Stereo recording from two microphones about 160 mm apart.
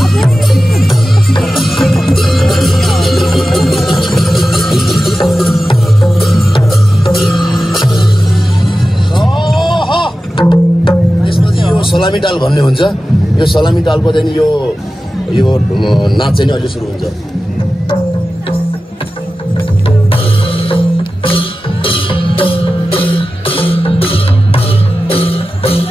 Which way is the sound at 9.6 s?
30° left (ahead or behind).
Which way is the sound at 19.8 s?
35° left (ahead or behind).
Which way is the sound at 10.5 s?
30° left (ahead or behind).